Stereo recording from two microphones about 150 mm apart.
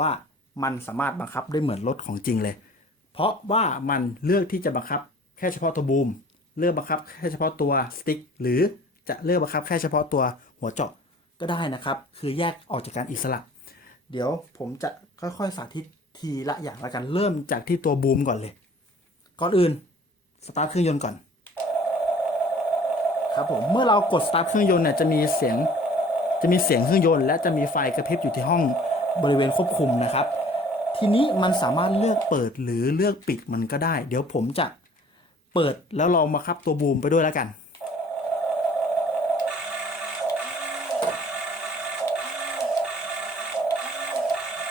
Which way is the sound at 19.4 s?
35° left (ahead or behind).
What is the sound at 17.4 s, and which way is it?
Speech, 70° left (ahead or behind).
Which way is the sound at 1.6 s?
45° left (ahead or behind).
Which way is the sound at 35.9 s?
60° left (ahead or behind).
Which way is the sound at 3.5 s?
50° left (ahead or behind).